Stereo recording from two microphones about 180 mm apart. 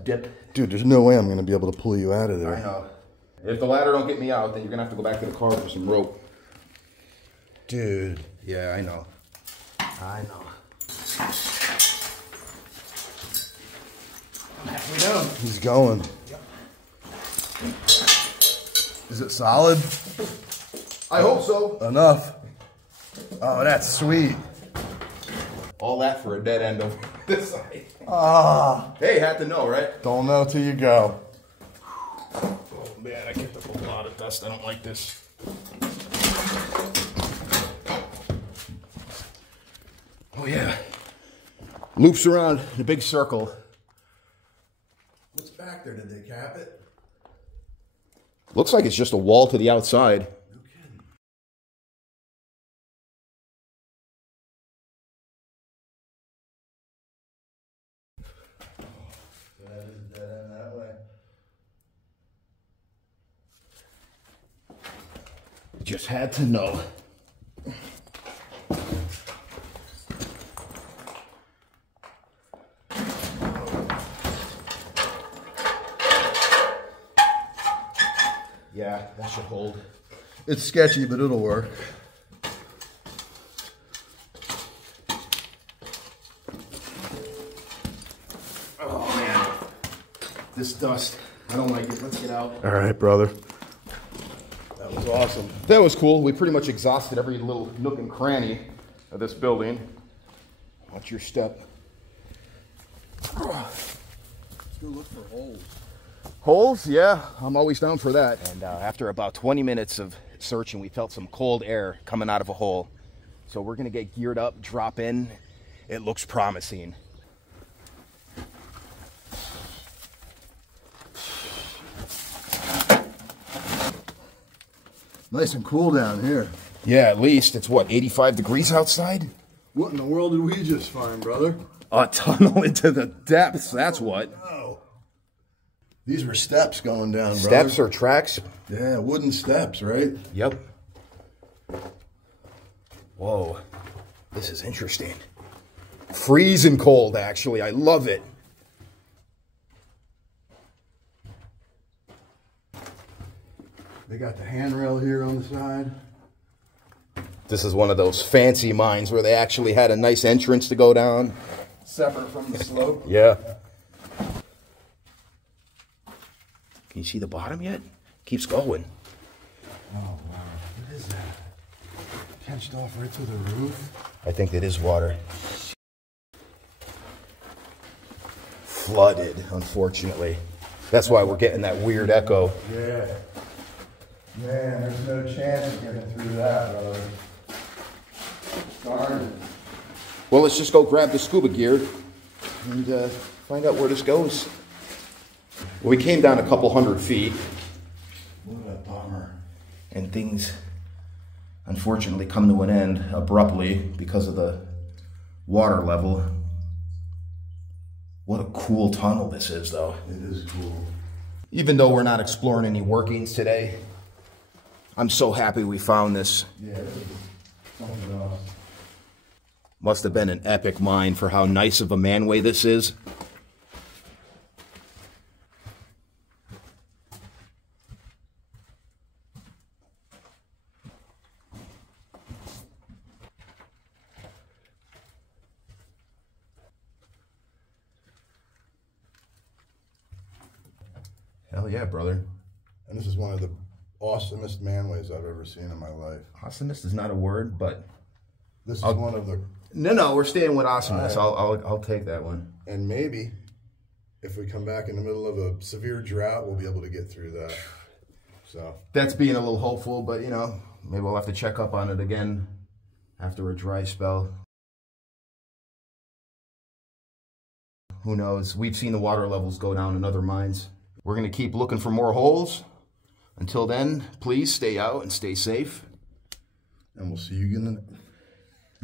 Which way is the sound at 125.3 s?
30° left (ahead or behind).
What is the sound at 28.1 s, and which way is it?
Speech, 15° left (ahead or behind).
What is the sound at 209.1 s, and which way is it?
A man's voice, 10° left (ahead or behind).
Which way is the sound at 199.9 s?
10° left (ahead or behind).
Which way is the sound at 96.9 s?
30° left (ahead or behind).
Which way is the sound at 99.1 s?
5° left (ahead or behind).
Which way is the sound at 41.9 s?
55° left (ahead or behind).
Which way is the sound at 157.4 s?
20° left (ahead or behind).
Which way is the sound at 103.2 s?
15° right (ahead or behind).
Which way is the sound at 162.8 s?
15° left (ahead or behind).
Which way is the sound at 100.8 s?
45° left (ahead or behind).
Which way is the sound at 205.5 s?
10° right (ahead or behind).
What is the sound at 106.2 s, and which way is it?
Speech, 10° right (ahead or behind).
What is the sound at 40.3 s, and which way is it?
Speech, 85° left.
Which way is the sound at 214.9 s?
40° left (ahead or behind).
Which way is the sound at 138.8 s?
55° right (ahead or behind).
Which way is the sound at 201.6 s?
5° left (ahead or behind).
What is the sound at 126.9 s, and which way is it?
Speech, 45° left (ahead or behind).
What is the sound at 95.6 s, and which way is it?
Speech, 85° left.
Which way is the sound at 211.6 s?
25° left (ahead or behind).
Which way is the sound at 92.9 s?
10° right (ahead or behind).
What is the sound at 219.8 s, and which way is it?
Speech, 15° left (ahead or behind).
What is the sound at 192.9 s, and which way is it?
Speech, 25° right (ahead or behind).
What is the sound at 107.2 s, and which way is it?
Speech, 25° left (ahead or behind).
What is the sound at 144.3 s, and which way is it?
Speech, 20° left (ahead or behind).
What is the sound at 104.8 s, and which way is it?
Speech, 35° left (ahead or behind).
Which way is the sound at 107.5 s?
80° left.